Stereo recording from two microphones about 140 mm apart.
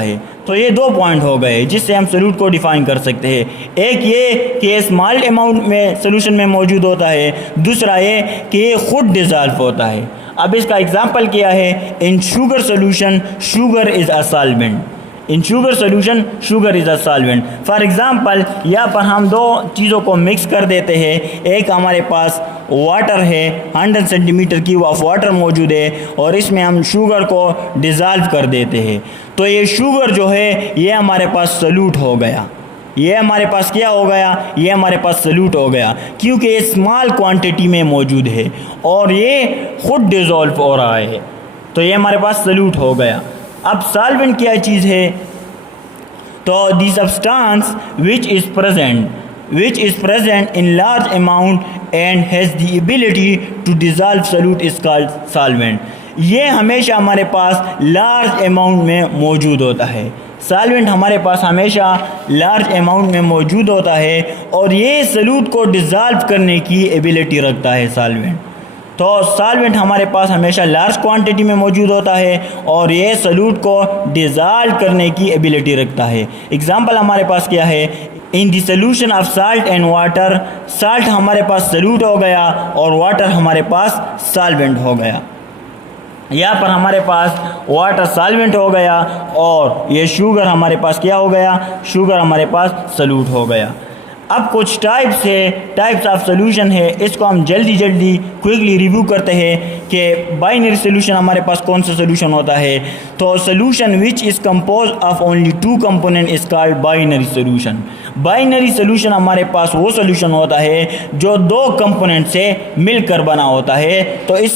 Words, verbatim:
है। तो ये दो पॉइंट हो गए जिससे हम सोल्यूट को डिफाइन कर सकते हैं। एक ये कि ये स्मॉल अमाउंट में सोल्यूशन में मौजूद होता है, दूसरा ये कि ये खुद डिज़ॉल्व होता है। अब इसका एग्जांपल क्या है, इन sugar solution sugar is a solvent, in sugar solution sugar is a solvent. For example यहाँ पर हम दो चीज़ों को मिक्स कर देते हैं, एक हमारे पास वाटर है, hundred centimetre cube of water मौजूद है और इसमें हम शुगर को डिज़ॉल्व कर देते हैं। तो ये शुगर जो है ये हमारे पास सोल्यूट हो गया, ये हमारे पास क्या हो गया, ये हमारे पास सोल्यूट हो गया क्योंकि ये स्मॉल क्वांटिटी में मौजूद है और ये खुद डिज़ोल्व हो रहा है। तो ये हमारे पास सोल्यूट हो गया। अब सॉल्वेंट क्या चीज़ है, तो दी substance which is present which is present in large amount and has the ability to dissolve solute is called solvent। ये हमेशा हमारे पास लार्ज अमाउंट में मौजूद होता है, सॉल्वेंट हमारे पास हमेशा लार्ज अमाउंट में मौजूद होता है और ये सोल्यूट को डिज़ॉल्व करने की एबिलिटी रखता है सॉल्वेंट। तो सॉल्वेंट हमारे पास हमेशा लार्ज क्वांटिटी में मौजूद होता है और ये सोल्यूट को डिज़ॉल्व करने की एबिलिटी रखता है। एग्जांपल हमारे पास क्या है, in the solution of salt and water, salt हमारे पास सोल्यूट हो गया और वाटर हमारे पास सॉल्वेंट हो गया। यहाँ पर हमारे पास वाटर सॉल्वेंट हो गया और ये शुगर हमारे पास क्या हो गया, शुगर हमारे पास सोल्यूट हो गया। अब कुछ टाइप्स है, टाइप्स ऑफ सोल्यूशन है, इसको हम जल्दी जल्दी क्विकली रिव्यू करते हैं कि बाइनरी सोल्यूशन हमारे पास कौन सा सोल्यूशन होता है। तो solution which is compose of only to component is called binary solution. Binary solution हमारे पास वो सोल्यूशन होता है जो दो कंपोनेंट से मिलकर बना होता है। तो इस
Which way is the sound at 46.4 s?
65° left (ahead or behind).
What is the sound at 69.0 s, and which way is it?
A man's voice, 55° left (ahead or behind).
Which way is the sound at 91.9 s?
55° left (ahead or behind).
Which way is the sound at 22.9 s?
65° left (ahead or behind).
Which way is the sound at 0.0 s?
55° left (ahead or behind).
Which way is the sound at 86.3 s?
50° left (ahead or behind).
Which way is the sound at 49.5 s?
60° left (ahead or behind).